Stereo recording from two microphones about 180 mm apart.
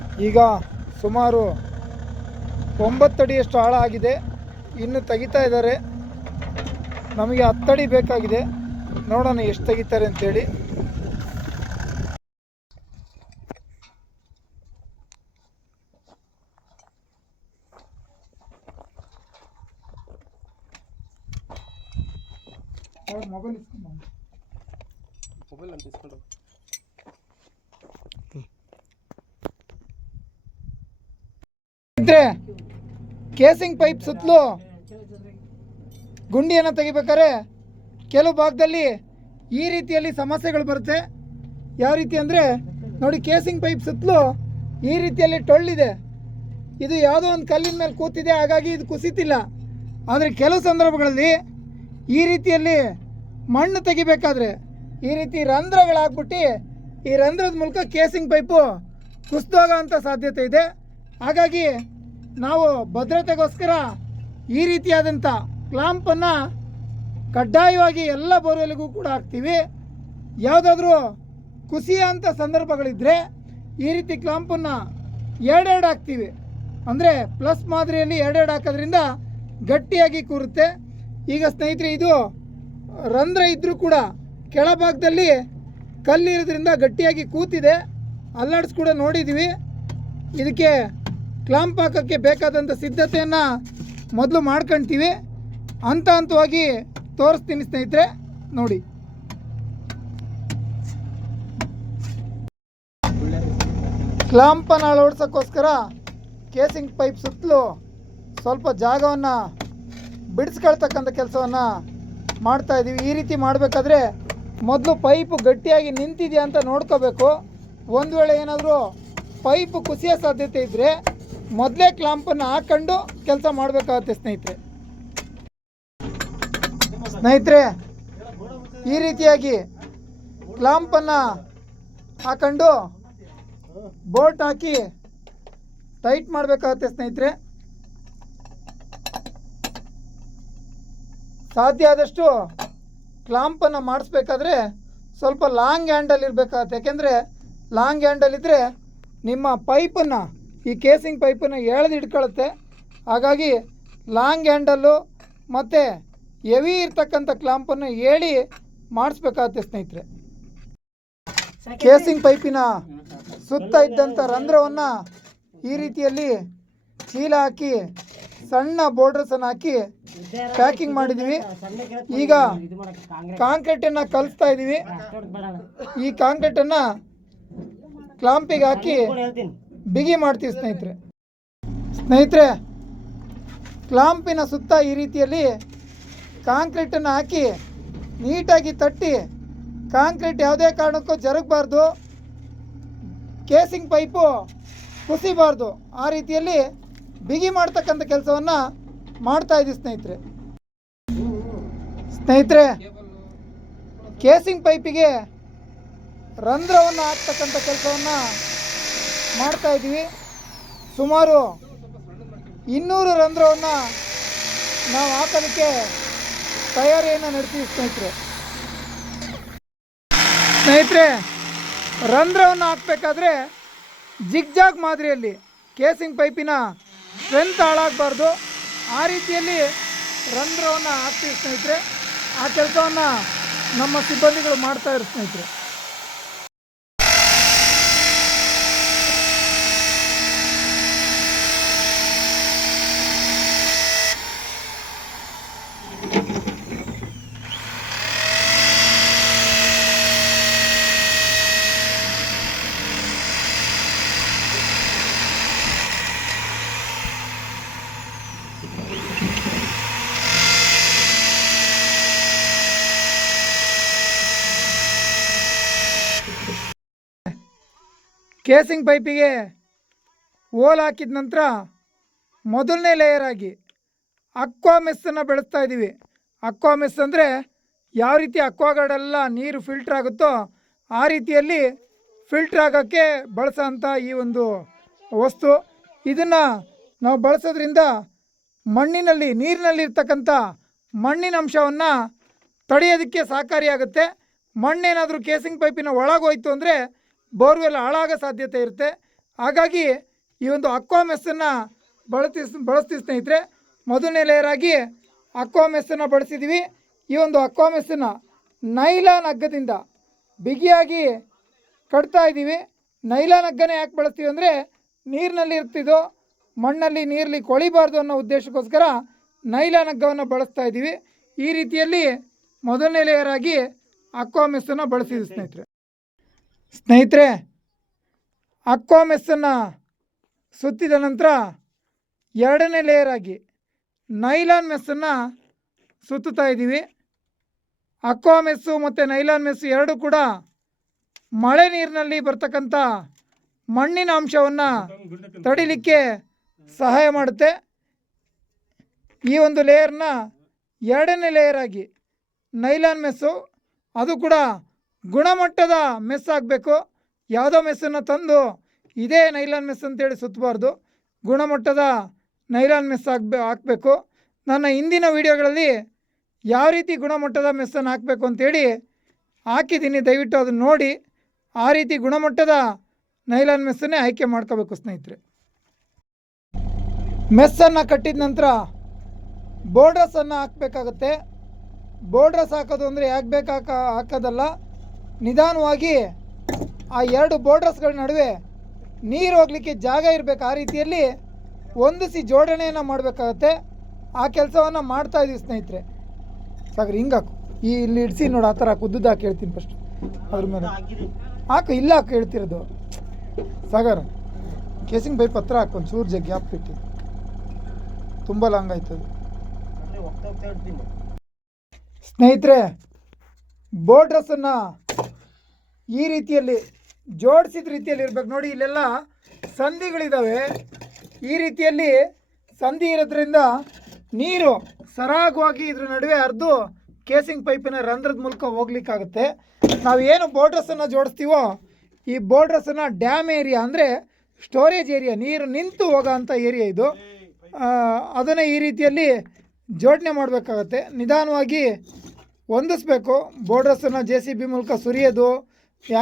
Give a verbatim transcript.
ಈಗ ಸುಮಾರು ಒಂಬತ್ತಡಿಯಷ್ಟು ಆಳ ಆಗಿದೆ. ಇನ್ನು ತೆಗಿತಾ ಇದ್ದಾರೆ. ನಮಗೆ ಹತ್ತಡಿ ಬೇಕಾಗಿದೆ. ನೋಡೋಣ ಎಷ್ಟು ತೆಗಿತಾರೆ ಅಂತೇಳಿ. ಮೊಬೈಲ್ ಮೊಬೈಲ್ ಅಂತ ಇಸ್ಕೊಂಡು ಕೇಸಿಂಗ್ ಪೈಪ್ ಸುತ್ತಲೂ ಗುಂಡಿಯನ್ನು ತೆಗಿಬೇಕಾದ್ರೆ ಕೆಲವು ಭಾಗದಲ್ಲಿ ಈ ರೀತಿಯಲ್ಲಿ ಸಮಸ್ಯೆಗಳು ಬರುತ್ತೆ. ಯಾವ ರೀತಿ ಅಂದರೆ ನೋಡಿ, ಕೇಸಿಂಗ್ ಪೈಪ್ ಸುತ್ತಲೂ ಈ ರೀತಿಯಲ್ಲಿ ಟೊಳ್ಳಿದೆ. ಇದು ಯಾವುದೋ ಒಂದು ಕಲ್ಲಿನ ಮೇಲೆ ಕೂತಿದೆ, ಹಾಗಾಗಿ ಇದು ಕುಸಿತಿಲ್ಲ. ಆದರೆ ಕೆಲವು ಸಂದರ್ಭಗಳಲ್ಲಿ ಈ ರೀತಿಯಲ್ಲಿ ಮಣ್ಣು ತೆಗಿಬೇಕಾದ್ರೆ ಈ ರೀತಿ ರಂಧ್ರಗಳಾಗ್ಬಿಟ್ಟು ಈ ರಂಧ್ರದ ಮೂಲಕ ಕೇಸಿಂಗ್ ಪೈಪು ಕುಸಿದೋಗೋ ಅಂಥ ಸಾಧ್ಯತೆ ಇದೆ. ಹಾಗಾಗಿ ನಾವು ಭದ್ರತೆಗೋಸ್ಕರ ಈ ರೀತಿಯಾದಂಥ ಕ್ಲಾಂಪನ್ನು ಕಡ್ಡಾಯವಾಗಿ ಎಲ್ಲ ಬೋರ್ವೆಲ್ಗೂ ಕೂಡ ಹಾಕ್ತೀವಿ. ಯಾವುದಾದ್ರೂ ಕುಸಿಯೋ ಅಂಥ ಸಂದರ್ಭಗಳಿದ್ದರೆ ಈ ರೀತಿ ಕ್ಲಾಂಪನ್ನು ಎರಡೆರಡು ಹಾಕ್ತೀವಿ. ಅಂದರೆ ಪ್ಲಸ್ ಮಾದರಿಯಲ್ಲಿ ಎರಡೆರಡು ಹಾಕೋದ್ರಿಂದ ಗಟ್ಟಿಯಾಗಿ ಕೂರುತ್ತೆ. ಈಗ ಸ್ನೇಹಿತರೆ, ಇದು ರಂಧ್ರ ಇದ್ದರೂ ಕೂಡ ಕೆಳಭಾಗದಲ್ಲಿ ಕಲ್ಲಿರೋದ್ರಿಂದ ಗಟ್ಟಿಯಾಗಿ ಕೂತಿದೆ. ಅಲ್ಲಾಡ್ಸ್ ಕೂಡ ನೋಡಿದ್ವಿ. ಇದಕ್ಕೆ ಕ್ಲಾಂಪ್ ಹಾಕೋಕ್ಕೆ ಬೇಕಾದಂಥ ಸಿದ್ಧತೆಯನ್ನು ಮೊದಲು ಮಾಡ್ಕೊಳ್ತೀವಿ. ಹಂತ ಹಂತವಾಗಿ ತೋರಿಸ್ತೀನಿ ಸ್ನೇಹಿತರೆ, ನೋಡಿ. ಕ್ಲಾಂಪನ್ನು ಅಳವಡಿಸೋಕ್ಕೋಸ್ಕರ ಕೇಸಿಂಗ್ ಪೈಪ್ ಸುತ್ತಲೂ ಸ್ವಲ್ಪ ಜಾಗವನ್ನು ಬಿಡಿಸ್ಕೊಳ್ತಕ್ಕಂಥ ಕೆಲಸವನ್ನು ಮಾಡ್ತಾಯಿದ್ದೀವಿ. ಈ ರೀತಿ ಮಾಡಬೇಕಾದ್ರೆ ಮೊದಲು ಪೈಪು ಗಟ್ಟಿಯಾಗಿ ನಿಂತಿದೆಯಾ ಅಂತ ನೋಡ್ಕೋಬೇಕು. ಒಂದು ವೇಳೆ ಏನಾದರೂ ಪೈಪು ಕುಸಿಯೋ ಸಾಧ್ಯತೆ ಇದ್ದರೆ ಮೊದಲೇ ಕ್ಲಾಂಪನ್ನು ಹಾಕ್ಕೊಂಡು ಕೆಲಸ ಮಾಡಬೇಕಾಗತ್ತೆ ಸ್ನೇಹಿತರೆ. ಸ್ನೇಹಿತರೆ ಈ ರೀತಿಯಾಗಿ ಕ್ಲಾಂಪನ್ನು ಹಾಕೊಂಡು ಬೋಲ್ಟ್ ಹಾಕಿ ಟೈಟ್ ಮಾಡಬೇಕಾಗತ್ತೆ ಸ್ನೇಹಿತರೆ. ಸಾಧ್ಯ ಆದಷ್ಟು ಕ್ಲಾಂಪನ್ನು ಮಾಡಿಸ್ಬೇಕಾದ್ರೆ ಸ್ವಲ್ಪ ಲಾಂಗ್ ಹ್ಯಾಂಡಲ್ ಇರಬೇಕಾಗತ್ತೆ. ಯಾಕೆಂದರೆ ಲಾಂಗ್ ಹ್ಯಾಂಡಲ್ ಇದ್ದರೆ ನಿಮ್ಮ ಪೈಪನ್ನು, ಈ ಕೇಸಿಂಗ್ ಪೈಪನ್ನು ಎಳೆದು ಹಿಡ್ಕೊಳ್ಳುತ್ತೆ. ಹಾಗಾಗಿ ಲಾಂಗ್ ಹ್ಯಾಂಡಲ್ಲು ಮತ್ತು ಹೆವಿ ಇರ್ತಕ್ಕಂಥ ಕ್ಲಾಂಪನ್ನು ಹೇಳಿ ಮಾಡಿಸ್ಬೇಕಾಗತ್ತೆ ಸ್ನೇಹಿತರೆ. ಕೇಸಿಂಗ್ ಪೈಪಿನ ಸುತ್ತ ಇದ್ದಂಥ ರಂಧ್ರವನ್ನು ಈ ರೀತಿಯಲ್ಲಿ ಚೀಲ ಹಾಕಿ ಸಣ್ಣ ಬೋರ್ಡರ್ಸನ್ನು ಹಾಕಿ ಪ್ಯಾಕಿಂಗ್ ಮಾಡಿದ್ದೀವಿ. ಈಗ ಕಾಂಕ್ರೀಟನ್ನು ಕಲಿಸ್ತಾ ಇದ್ದೀವಿ. ಈ ಕಾಂಕ್ರೀಟನ್ನು ಕ್ಲಾಂಪಿಗೆ ಹಾಕಿ ಬಿಗಿ ಮಾಡ್ತೀವಿ ಸ್ನೇಹಿತರೆ. ಸ್ನೇಹಿತರೆ ಕ್ಲಾಂಪಿನ ಸುತ್ತ ಈ ರೀತಿಯಲ್ಲಿ ಕಾಂಕ್ರೀಟನ್ನು ಹಾಕಿ ನೀಟಾಗಿ ತಟ್ಟಿ, ಕಾಂಕ್ರೀಟ್ ಯಾವುದೇ ಕಾರಣಕ್ಕೂ ಜರುಗಬಾರ್ದು, ಕೇಸಿಂಗ್ ಪೈಪು ಕುಸಿಬಾರ್ದು, ಆ ರೀತಿಯಲ್ಲಿ ಬಿಗಿ ಮಾಡ್ತಕ್ಕಂಥ ಕೆಲಸವನ್ನು ಮಾಡ್ತಾಯಿದ್ದೀವಿ ಸ್ನೇಹಿತರೆ. ಸ್ನೇಹಿತರೆ ಕೇಸಿಂಗ್ ಪೈಪಿಗೆ ರಂಧ್ರವನ್ನು ಹಾಕ್ತಕ್ಕಂಥ ಕೆಲಸವನ್ನು ಮಾಡ್ತಾಯಿದ್ದೀವಿ. ಸುಮಾರು ಇನ್ನೂರು ರಂಧ್ರವನ್ನು ನಾವು ಹಾಕೋದಕ್ಕೆ ತಯಾರಿಯನ್ನು ನಡೆಸ್ತೀವಿ ಸ್ನೇಹಿತರೆ. ಸ್ನೇಹಿತರೆ ರಂಧ್ರವನ್ನು ಹಾಕಬೇಕಾದ್ರೆ ಜಿಗ್ಜಾಗ್ ಮಾದರಿಯಲ್ಲಿ ಕೇಸಿಂಗ್ ಪೈಪಿನ ಸ್ಟ್ರೆಂತ್ ಹಾಳಾಗಬಾರ್ದು, ಆ ರೀತಿಯಲ್ಲಿ ರಂಧ್ರವನ್ನು ಹಾಕ್ತೀವಿ ಸ್ನೇಹಿತರೆ. ಆ ಕೆಲಸವನ್ನು ನಮ್ಮ ಸಿಬ್ಬಂದಿಗಳು ಮಾಡ್ತಾಯಿದ್ರು ಸ್ನೇಹಿತರೆ. ಕೇಸಿಂಗ್ ಪೈಪಿಗೆ ಹೋಲ್ ಹಾಕಿದ ನಂತರ ಮೊದಲನೇ ಲೇಯರ್ ಆಗಿ ಅಕ್ವಾ ಮೆಸ್ಸನ್ನು ಬೆಳೆಸ್ತಾ ಇದ್ದೀವಿ. ಅಕ್ವಾ ಮೆಸ್ ಅಂದರೆ ಯಾವ ರೀತಿ ಅಕ್ವಾಗಾರ್ಡೆಲ್ಲ ನೀರು ಫಿಲ್ಟ್ರ್ ಆಗುತ್ತೋ ಆ ರೀತಿಯಲ್ಲಿ ಫಿಲ್ಟ್ರ್ ಆಗೋಕ್ಕೆ ಬಳಸೋಂಥ ಈ ಒಂದು ವಸ್ತು. ಇದನ್ನು ನಾವು ಬಳಸೋದ್ರಿಂದ ಮಣ್ಣಿನಲ್ಲಿ ನೀರಿನಲ್ಲಿರ್ತಕ್ಕಂಥ ಮಣ್ಣಿನ ಅಂಶವನ್ನು ತಡೆಯೋದಕ್ಕೆ ಸಹಕಾರಿಯಾಗುತ್ತೆ. ಮಣ್ಣೇನಾದರೂ ಕೇಸಿಂಗ್ ಪೈಪಿನ ಒಳಗೋಯ್ತು ಅಂದರೆ ಬೋರ್ವೆಲ್ ಹಾಳಾಗೋ ಸಾಧ್ಯತೆ ಇರುತ್ತೆ. ಹಾಗಾಗಿ ಈ ಒಂದು ಅಕ್ವಾ ಮೆಸ್ಸನ್ನು ಬಳಸಿ ಬಳಸ್ತೀವಿ ಸ್ನೇಹಿತರೆ. ಮೊದಲನೇ ಲೇಯರಾಗಿ ಅಕ್ವಾ ಮೆಸ್ಸನ್ನು ಬಳಸಿದ್ದೀವಿ. ಈ ಒಂದು ಅಕ್ವಾ ಮೆಸ್ಸನ್ನು ನೈಲಾನ್ ಹಗ್ಗದಿಂದ ಬಿಗಿಯಾಗಿ ಕಟ್ತಾ ಇದ್ದೀವಿ. ನೈಲಾನ್ ಹಗ್ಗನೇ ಯಾಕೆ ಬಳಸ್ತೀವಿ ಅಂದರೆ ನೀರಿನಲ್ಲಿ ಇರ್ತಿದ್ದೋ ಮಣ್ಣಲ್ಲಿ ನೀರಲ್ಲಿ ಕೊಳಿಬಾರ್ದು ಅನ್ನೋ ಉದ್ದೇಶಕ್ಕೋಸ್ಕರ ನೈಲಾನ್ ಹಗ್ಗವನ್ನು ಬಳಸ್ತಾ ಇದ್ದೀವಿ. ಈ ರೀತಿಯಲ್ಲಿ ಮೊದಲನೇ ಲೇಯರಾಗಿ ಅಕ್ವಾ ಮೆಸ್ಸನ್ನು ಬಳಸಿದ್ವಿ ಸ್ನೇಹಿತರೆ. ಸ್ನೇಹಿತರೆ, ಅಕ್ವಾ ಮೆಸ್ಸನ್ನು ಸುತ್ತಿದ ನಂತರ ಎರಡನೇ ಲೇಯರಾಗಿ ನೈಲಾನ್ ಮೆಸ್ಸನ್ನು ಸುತ್ತುತ್ತಾ ಇದ್ದೀವಿ. ಅಕ್ವಾ ಮೆಸ್ಸು ಮತ್ತು ನೈಲಾನ್ ಮೆಸ್ಸು ಎರಡು ಕೂಡ ಮಳೆ ನೀರಿನಲ್ಲಿ ಬರ್ತಕ್ಕಂಥ ಮಣ್ಣಿನ ಅಂಶವನ್ನು ತಡಿಲಿಕ್ಕೆ ಸಹಾಯ ಮಾಡುತ್ತೆ. ಈ ಒಂದು ಲೇಯರ್ನ ಎರಡನೇ ಲೇಯರಾಗಿ ನೈಲಾನ್ ಮೆಸ್ಸು, ಅದು ಕೂಡ ಗುಣಮಟ್ಟದ ಮೆಸ್ ಆಗಬೇಕು. ಯಾವುದೋ ಮೆಸ್ಸನ್ನು ತಂದು ಇದೇ ನೈಲಾನ್ ಮೆಸ್ ಅಂತೇಳಿ ಸುತ್ತಬಾರ್ದು, ಗುಣಮಟ್ಟದ ನೈಲಾನ್ ಮೆಸ್ ಹಾಕ್ಬೇ ಹಾಕಬೇಕು. ನನ್ನ ಹಿಂದಿನ ವೀಡಿಯೋಗಳಲ್ಲಿ ಯಾವ ರೀತಿ ಗುಣಮಟ್ಟದ ಮೆಸ್ಸನ್ನು ಹಾಕಬೇಕು ಅಂತೇಳಿ ಹಾಕಿದ್ದೀನಿ, ದಯವಿಟ್ಟು ಅದನ್ನು ನೋಡಿ ಆ ರೀತಿ ಗುಣಮಟ್ಟದ ನೈಲಾನ್ ಮೆಸ್ಸನ್ನೇ ಆಯ್ಕೆ ಮಾಡ್ಕೋಬೇಕು ಸ್ನೇಹಿತರೆ. ಮೆಸ್ಸನ್ನು ಕಟ್ಟಿದ ನಂತರ ಬೋರ್ಡ್ರಸನ್ನು ಹಾಕಬೇಕಾಗತ್ತೆ. ಬೋರ್ಡ್ರಸ್ ಹಾಕೋದು ಅಂದರೆ ಯಾಕೆ ಬೇಕಾಕ ಹಾಕೋದಲ್ಲ, ನಿಧಾನವಾಗಿ ಆ ಎರಡು ಬೋರ್ಡ್ರಸ್ಗಳ ನಡುವೆ ನೀರು ಹೋಗಲಿಕ್ಕೆ ಜಾಗ ಇರಬೇಕು. ಆ ರೀತಿಯಲ್ಲಿ ಹೊಂದಿಸಿ ಜೋಡಣೆಯನ್ನು ಮಾಡಬೇಕಾಗತ್ತೆ. ಆ ಕೆಲಸವನ್ನು ಮಾಡ್ತಾಯಿದ್ದೀವಿ ಸ್ನೇಹಿತರೆ. ಸಾಕ್ರಿ, ಹಿಂಗೆ ಹಾಕು, ಈ ಇಲ್ಲಿ ಇಡಿಸಿ ನೋಡಿ, ಆ ಥರ ಕುದ್ದು ಹಾಕಿ ಹೇಳ್ತೀನಿ ಫಸ್ಟ್. ಅದ್ರ ಮೇಲೆ ಹಾಕು, ಇಲ್ಲ ಹಾಕು ಹೇಳ್ತಿರೋದು. ಸಾಗರ್, ಕೇಸಿಂಗ್ ಪೈಪ್ ಹತ್ರ ಹಾಕು, ಒಂದು ಚೂರು ಜಗ್ಗಿ ಗ್ಯಾಪ್ ಬಿಟ್ಟು, ತುಂಬ ಲಾಂಗ್ ಆಯ್ತದು ಸ್ನೇಹಿತರೆ. ಬೋರ್ಡ್ರಸನ್ನು ಈ ರೀತಿಯಲ್ಲಿ ಜೋಡಿಸಿದ ರೀತಿಯಲ್ಲಿ ಇರಬೇಕು ನೋಡಿ. ಇಲ್ಲೆಲ್ಲ ಸಂಧಿಗಳಿದ್ದಾವೆ. ಈ ರೀತಿಯಲ್ಲಿ ಸಂಧಿ ಇರೋದ್ರಿಂದ ನೀರು ಸರಾಗವಾಗಿ ಇದ್ರ ನಡುವೆ ಹರಿದು ಕೇಸಿಂಗ್ ಪೈಪಿನ ರಂಧ್ರದ ಮೂಲಕ ಹೋಗ್ಲಿಕ್ಕಾಗುತ್ತೆ. ನಾವು ಏನು ಬೋರ್ಡ್ರಸನ್ನು ಜೋಡಿಸ್ತೀವೋ ಈ ಬೋರ್ಡ್ರಸನ್ನು ಡ್ಯಾಮ್ ಏರಿಯಾ ಅಂದರೆ ಸ್ಟೋರೇಜ್ ಏರಿಯಾ, ನೀರು ನಿಂತು ಹೋಗೋ ಅಂಥ ಏರಿಯಾ ಇದು. ಅದನ್ನು ಈ ರೀತಿಯಲ್ಲಿ ಜೋಡಣೆ ಮಾಡಬೇಕಾಗತ್ತೆ. ನಿಧಾನವಾಗಿ ಹೊಂದಿಸ್ಬೇಕು. ಬೋರ್ಡ್ರಸನ್ನು ಜೆ ಸಿ ಬಿ ಮೂಲಕ ಸುರಿಯೋದು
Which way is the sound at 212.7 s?
5° left (ahead or behind).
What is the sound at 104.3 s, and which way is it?
Speech, centre (ahead or behind).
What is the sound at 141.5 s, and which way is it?
A woman's voice, 10° right (ahead or behind).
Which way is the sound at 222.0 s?
Centre (ahead or behind).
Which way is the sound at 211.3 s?
Centre (ahead or behind).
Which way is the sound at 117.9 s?
5° left (ahead or behind).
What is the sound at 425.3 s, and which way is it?
Speech, 25° left (ahead or behind).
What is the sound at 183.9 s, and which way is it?
A woman's voice, centre (ahead or behind).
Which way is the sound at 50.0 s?
Centre (ahead or behind).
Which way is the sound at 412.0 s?
5° left (ahead or behind).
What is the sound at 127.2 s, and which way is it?
Speech, centre (ahead or behind).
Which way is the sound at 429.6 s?
Centre (ahead or behind).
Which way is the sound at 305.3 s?
5° right (ahead or behind).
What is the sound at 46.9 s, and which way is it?
Speech, 5° right (ahead or behind).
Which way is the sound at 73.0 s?
Centre (ahead or behind).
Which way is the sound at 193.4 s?
Centre (ahead or behind).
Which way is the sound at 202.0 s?
Centre (ahead or behind).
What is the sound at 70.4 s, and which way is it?
A man's voice, 10° left (ahead or behind).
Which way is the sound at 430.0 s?
Centre (ahead or behind).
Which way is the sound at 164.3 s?
5° right (ahead or behind).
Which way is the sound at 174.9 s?
40° right (ahead or behind).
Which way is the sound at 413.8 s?
5° left (ahead or behind).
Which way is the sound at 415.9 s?
5° left (ahead or behind).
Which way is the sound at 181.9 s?
Centre (ahead or behind).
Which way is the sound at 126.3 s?
5° left (ahead or behind).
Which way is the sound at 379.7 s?
Centre (ahead or behind).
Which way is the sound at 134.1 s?
5° left (ahead or behind).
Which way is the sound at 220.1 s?
10° right (ahead or behind).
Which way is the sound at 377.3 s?
Centre (ahead or behind).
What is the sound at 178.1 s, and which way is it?
A woman's voice, centre (ahead or behind).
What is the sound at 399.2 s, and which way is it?
Speech, 10° right (ahead or behind).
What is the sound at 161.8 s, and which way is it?
A woman's voice, centre (ahead or behind).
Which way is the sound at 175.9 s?
Centre (ahead or behind).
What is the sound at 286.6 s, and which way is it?
Speech, 25° right (ahead or behind).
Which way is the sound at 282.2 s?
Centre (ahead or behind).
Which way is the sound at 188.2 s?
Centre (ahead or behind).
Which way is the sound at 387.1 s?
Centre (ahead or behind).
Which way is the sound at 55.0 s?
10° right (ahead or behind).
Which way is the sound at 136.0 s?
5° left (ahead or behind).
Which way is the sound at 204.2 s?
Centre (ahead or behind).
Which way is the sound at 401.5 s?
Centre (ahead or behind).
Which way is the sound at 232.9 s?
10° left (ahead or behind).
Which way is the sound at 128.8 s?
Centre (ahead or behind).